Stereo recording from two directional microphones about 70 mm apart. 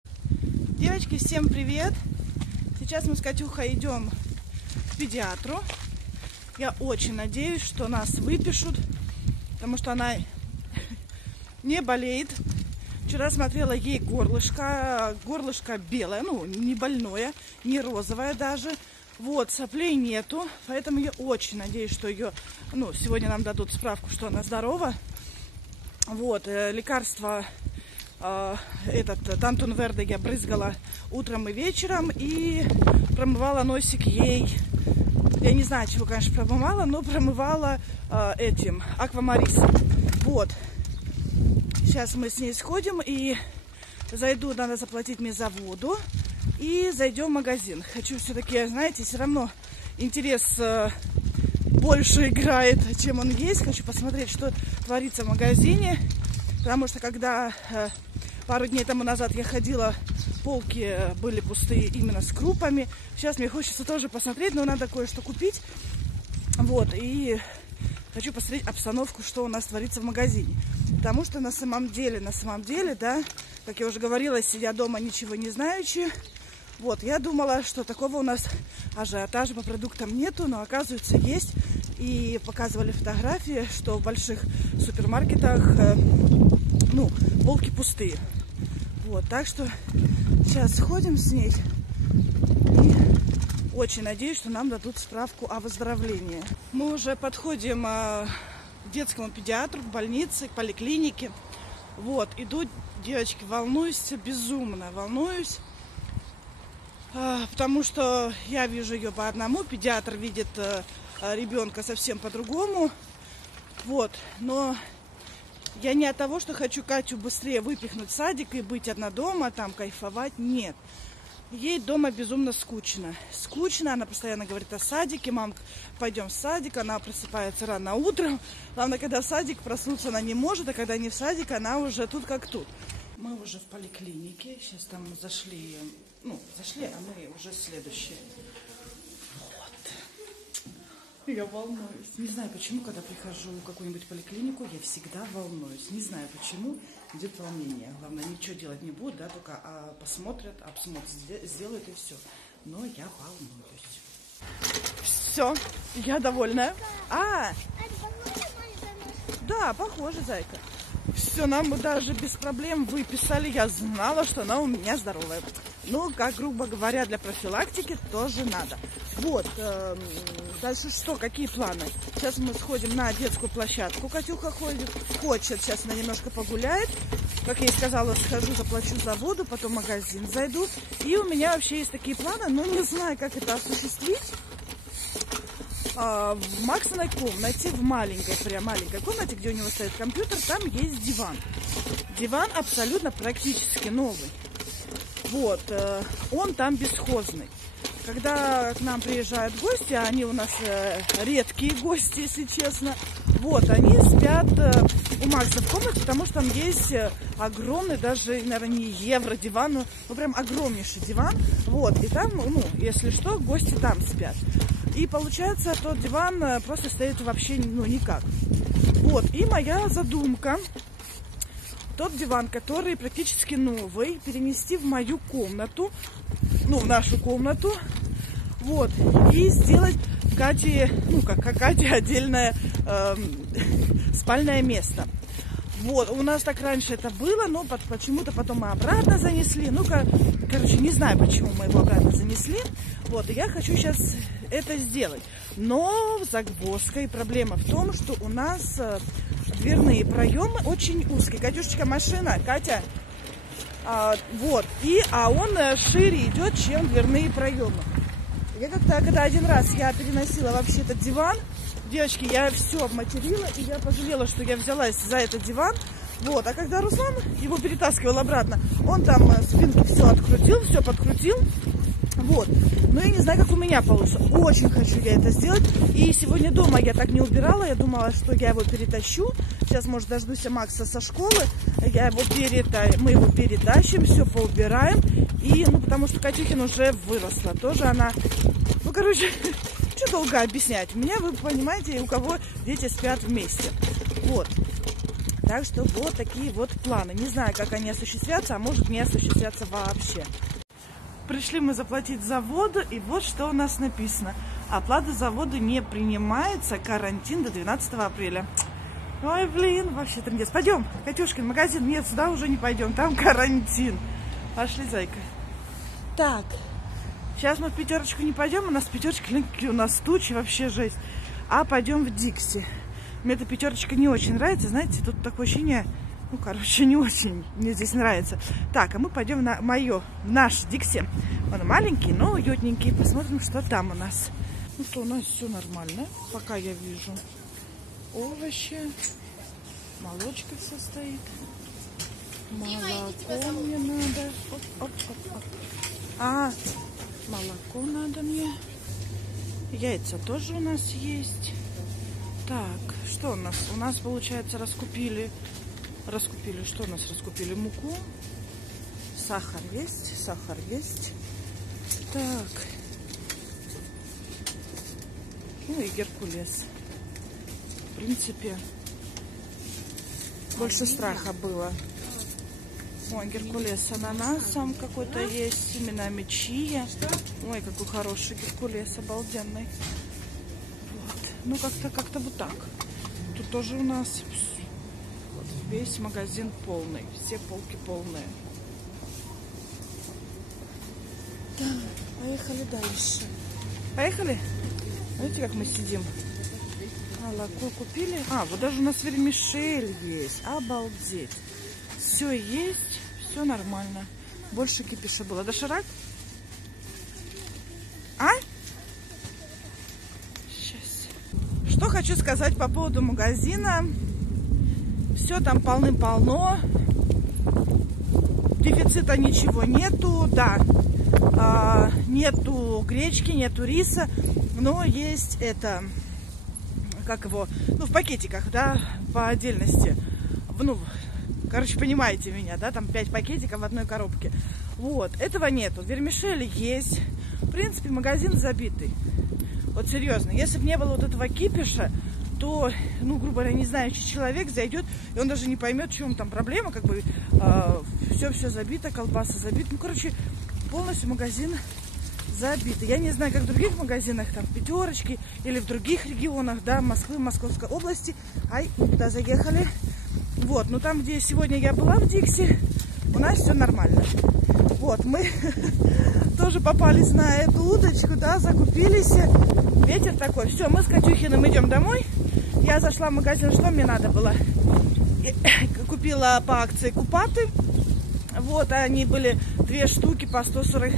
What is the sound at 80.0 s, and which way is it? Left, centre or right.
Speech, left.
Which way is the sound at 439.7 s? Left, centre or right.
Left.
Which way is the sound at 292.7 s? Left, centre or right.
Left.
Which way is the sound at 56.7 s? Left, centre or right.
Left.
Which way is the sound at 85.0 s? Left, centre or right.
Centre.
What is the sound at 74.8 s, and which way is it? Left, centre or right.
Speech, left.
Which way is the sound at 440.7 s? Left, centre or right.
Left.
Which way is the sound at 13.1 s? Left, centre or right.
Left.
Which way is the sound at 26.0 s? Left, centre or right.
Left.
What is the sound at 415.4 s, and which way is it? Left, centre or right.
Speech, centre.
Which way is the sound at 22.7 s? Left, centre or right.
Left.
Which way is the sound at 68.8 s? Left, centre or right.
Left.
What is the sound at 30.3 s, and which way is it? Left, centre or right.
Speech, left.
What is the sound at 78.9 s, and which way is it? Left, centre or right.
Speech, left.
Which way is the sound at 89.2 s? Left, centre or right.
Left.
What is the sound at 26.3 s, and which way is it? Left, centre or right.
Speech, left.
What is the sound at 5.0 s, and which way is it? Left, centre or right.
Speech, centre.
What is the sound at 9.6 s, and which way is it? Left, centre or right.
Speech, centre.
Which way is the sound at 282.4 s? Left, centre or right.
Centre.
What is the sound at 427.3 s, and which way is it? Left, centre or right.
Speech, centre.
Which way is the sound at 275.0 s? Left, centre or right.
Left.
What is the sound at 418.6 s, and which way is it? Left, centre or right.
Speech, left.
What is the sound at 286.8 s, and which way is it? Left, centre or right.
Speech, centre.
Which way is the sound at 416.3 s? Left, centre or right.
Left.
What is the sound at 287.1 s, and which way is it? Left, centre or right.
Speech, left.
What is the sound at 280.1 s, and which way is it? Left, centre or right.
Speech, left.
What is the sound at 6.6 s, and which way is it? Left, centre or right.
Speech, centre.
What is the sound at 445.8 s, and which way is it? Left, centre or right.
Speech, left.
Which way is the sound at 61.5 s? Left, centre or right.
Left.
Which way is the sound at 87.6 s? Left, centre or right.
Left.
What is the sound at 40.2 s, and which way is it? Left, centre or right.
Speech, left.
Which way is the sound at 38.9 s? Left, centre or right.
Centre.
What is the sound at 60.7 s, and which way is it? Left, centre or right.
Speech, centre.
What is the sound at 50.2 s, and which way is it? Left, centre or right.
Speech, centre.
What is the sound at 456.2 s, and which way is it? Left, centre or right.
Speech, left.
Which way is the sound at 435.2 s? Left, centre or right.
Left.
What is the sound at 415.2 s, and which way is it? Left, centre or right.
Speech, left.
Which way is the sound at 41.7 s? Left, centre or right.
Left.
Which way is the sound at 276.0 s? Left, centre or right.
Centre.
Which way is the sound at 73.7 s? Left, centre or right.
Left.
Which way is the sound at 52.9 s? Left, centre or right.
Left.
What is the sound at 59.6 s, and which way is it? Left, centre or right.
Speech, left.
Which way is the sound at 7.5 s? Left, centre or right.
Left.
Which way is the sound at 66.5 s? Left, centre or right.
Left.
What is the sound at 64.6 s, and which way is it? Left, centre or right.
Speech, left.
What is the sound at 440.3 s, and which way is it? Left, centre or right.
Speech, centre.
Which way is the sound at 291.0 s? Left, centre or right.
Left.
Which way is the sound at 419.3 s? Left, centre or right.
Left.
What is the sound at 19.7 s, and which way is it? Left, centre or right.
Speech, centre.